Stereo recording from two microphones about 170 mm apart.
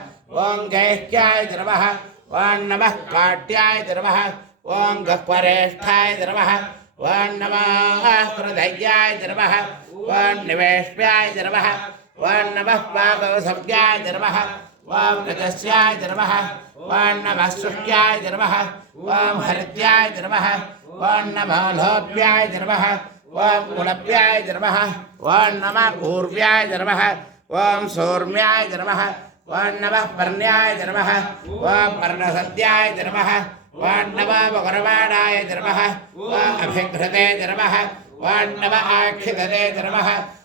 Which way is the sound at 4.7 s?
40° right (ahead or behind).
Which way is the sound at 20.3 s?
30° right (ahead or behind).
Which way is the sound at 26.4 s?
Centre (ahead or behind).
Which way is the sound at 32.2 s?
40° right (ahead or behind).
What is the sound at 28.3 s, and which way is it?
A man's voice, 20° right (ahead or behind).